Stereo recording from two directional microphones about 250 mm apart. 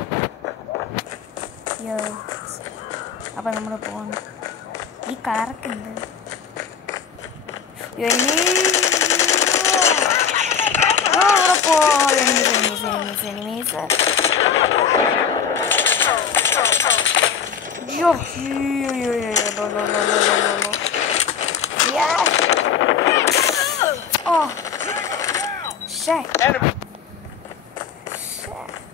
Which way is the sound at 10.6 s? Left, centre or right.
Centre.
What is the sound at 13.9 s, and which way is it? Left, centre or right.
Machine gun, left.